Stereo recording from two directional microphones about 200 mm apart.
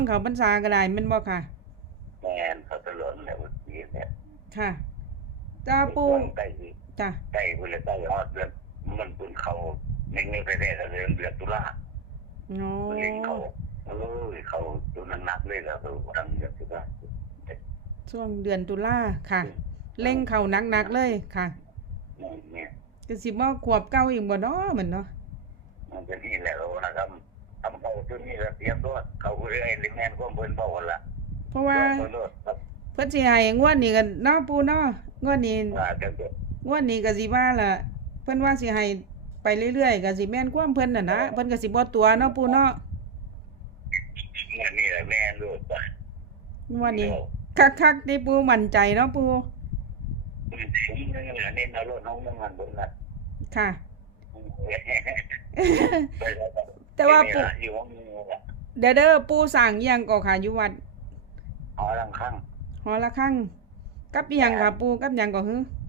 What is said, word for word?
เขาพรรษาก็ได้แม่นบ่ค่ะแม่นเขาตะหลนแล้วนี่เนี่ยค่ะจ้าปูจ้ะใกล้พุ่นแล้วใกล้ฮอดเดือนมันปุ่นเขาเน่งๆไปได้แล้วเดือนเดือนตุลาโอ้เล่นเขาเอ้ยเขาตัวนั้นนักเลยแล้วดังเดือนตุลาช่วงเดือนตุลาค่ะเล่งเขานักๆเลยค่ะเนี่ยก็สิบ่ขวบเก่าอีกบ่เนาะเหมือนเนาะมันจะนี่แหละนะครับทำเอาตัวนี้แล้วเตรียมด้วยเขาเรื่องไอ้ลิแมนก็เพิ่นบอกว่าละเพราะว่าเพิ่นสิให้งวดนี้กันเนาะปู่เนาะงวดนี้งวดนี้ก็สิว่าล่ะเพิ่นว่าสิให้ไปเรื่อยๆก็สิแม่นความเพิ่นน่ะนะเพิ่นก็สิบ่ตัวเนาะปู่เนาะงวดนี้แหละแม่นลูกป่ะงวดนี้คักๆนี่ปู่มั่นใจเนาะปู่เน้นเอารถน้องน้ำมันบนน่ะค่ะแต่ว่าปู่เด้อเด้อปู่สั่งยังก็ค่ะอยู่วัดหอละคั่งหอละคั่งกับยังค่ะปู่กับยังก็หือ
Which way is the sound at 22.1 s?
50° right (ahead or behind).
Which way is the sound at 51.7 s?
50° right (ahead or behind).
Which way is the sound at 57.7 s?
50° right (ahead or behind).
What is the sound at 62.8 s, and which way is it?
A man's voice, 55° right (ahead or behind).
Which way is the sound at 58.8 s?
55° right (ahead or behind).